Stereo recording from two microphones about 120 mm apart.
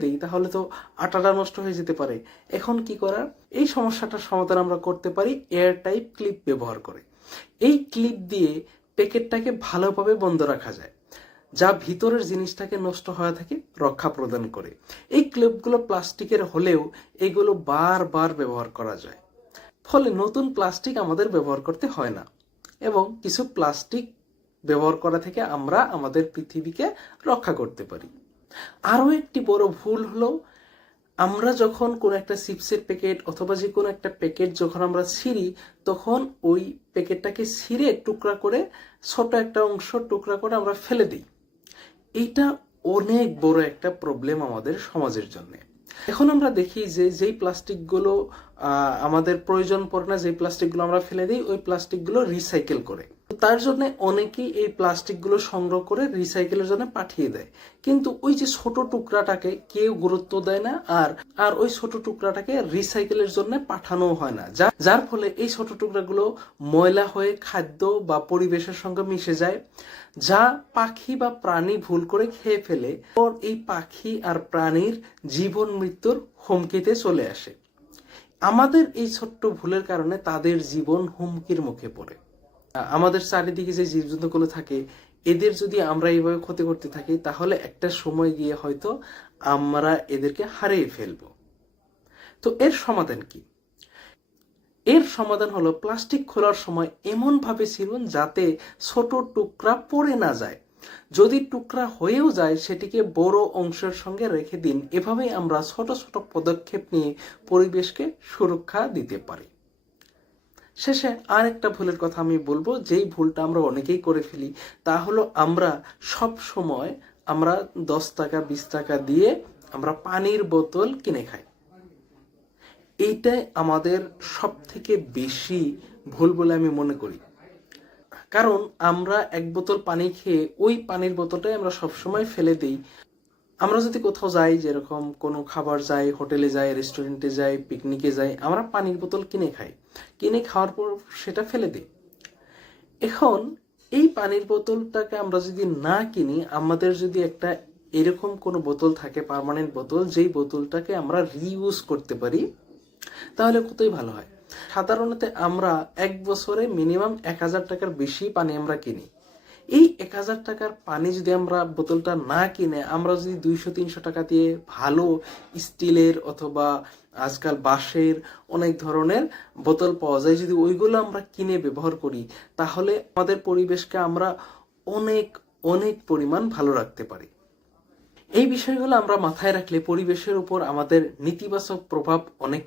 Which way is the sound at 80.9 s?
35° left (ahead or behind).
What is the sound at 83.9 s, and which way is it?
Speech, 40° left (ahead or behind).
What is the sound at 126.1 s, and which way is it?
Speech, 40° left (ahead or behind).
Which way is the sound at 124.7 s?
45° left (ahead or behind).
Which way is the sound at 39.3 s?
15° right (ahead or behind).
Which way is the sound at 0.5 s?
15° right (ahead or behind).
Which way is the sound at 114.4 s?
40° left (ahead or behind).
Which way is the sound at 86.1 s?
35° left (ahead or behind).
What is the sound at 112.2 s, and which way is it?
Speech, 40° left (ahead or behind).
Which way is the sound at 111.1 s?
10° right (ahead or behind).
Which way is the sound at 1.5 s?
40° left (ahead or behind).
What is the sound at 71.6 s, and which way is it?
Speech, 40° left (ahead or behind).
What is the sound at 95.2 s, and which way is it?
Speech, 40° left (ahead or behind).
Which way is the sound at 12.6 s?
40° left (ahead or behind).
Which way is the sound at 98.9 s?
35° left (ahead or behind).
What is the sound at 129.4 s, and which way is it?
Speech, 40° left (ahead or behind).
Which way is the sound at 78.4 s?
40° left (ahead or behind).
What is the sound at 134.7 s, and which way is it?
Speech, 35° left (ahead or behind).